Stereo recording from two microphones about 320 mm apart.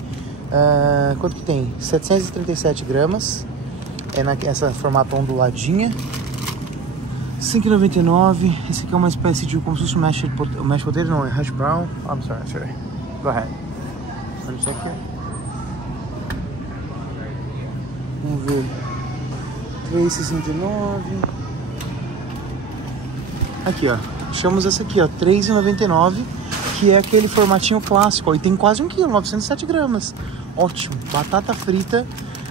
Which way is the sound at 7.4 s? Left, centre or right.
Centre.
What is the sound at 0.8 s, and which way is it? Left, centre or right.
Speech, right.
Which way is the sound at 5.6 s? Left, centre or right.
Right.